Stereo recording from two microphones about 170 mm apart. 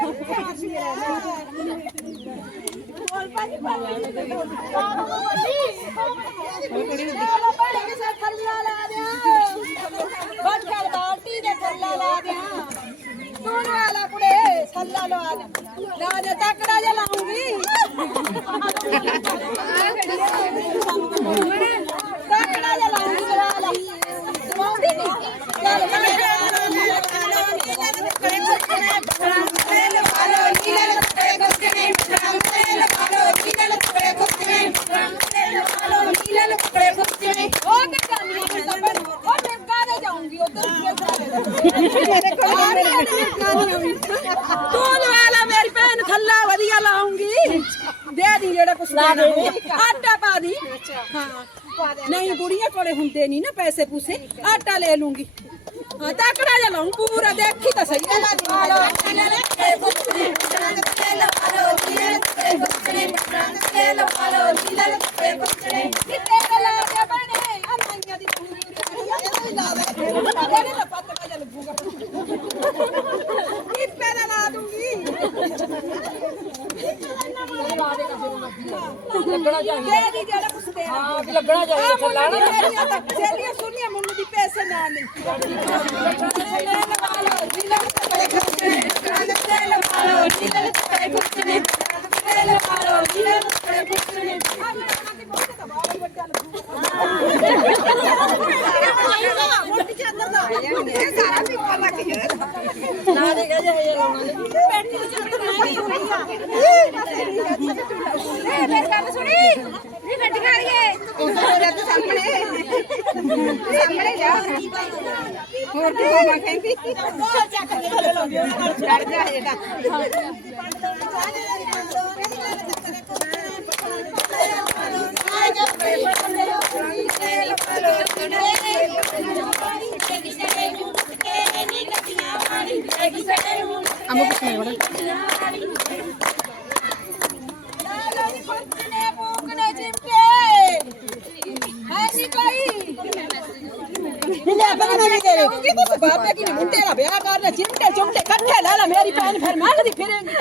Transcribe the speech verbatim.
आटा पा दी हाँ नहीं बुढ़िया कोले हुंदे नहीं ना पैसे पूसे आटा ले लूंगी हाँ तकड़ा जा लाऊं पूरा देखी तो सही लगना चाहिए हाँ लगना चाहिए चलिए सुनिए मुन्नू दी पैसे ना नहीं बाप की मुंडे का ब्याह करना चिमटे चुमटे कट्ठे ला ला मेरी बहन फिर मांग दी फिरेंगी।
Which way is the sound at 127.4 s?
35° left (ahead or behind).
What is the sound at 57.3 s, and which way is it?
A man's voice, 5° left (ahead or behind).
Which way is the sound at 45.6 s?
5° left (ahead or behind).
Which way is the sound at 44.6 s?
10° left (ahead or behind).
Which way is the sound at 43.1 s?
15° left (ahead or behind).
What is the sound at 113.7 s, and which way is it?
Speech, 55° left (ahead or behind).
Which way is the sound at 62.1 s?
55° left (ahead or behind).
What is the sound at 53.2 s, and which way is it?
A man's voice, 10° left (ahead or behind).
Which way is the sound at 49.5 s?
30° left (ahead or behind).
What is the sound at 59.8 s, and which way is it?
Speech, 45° left (ahead or behind).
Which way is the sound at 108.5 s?
70° left (ahead or behind).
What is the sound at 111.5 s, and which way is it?
Chatter, 65° left (ahead or behind).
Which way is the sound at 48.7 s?
10° left (ahead or behind).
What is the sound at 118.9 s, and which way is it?
Speech, 60° left (ahead or behind).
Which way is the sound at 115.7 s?
60° left (ahead or behind).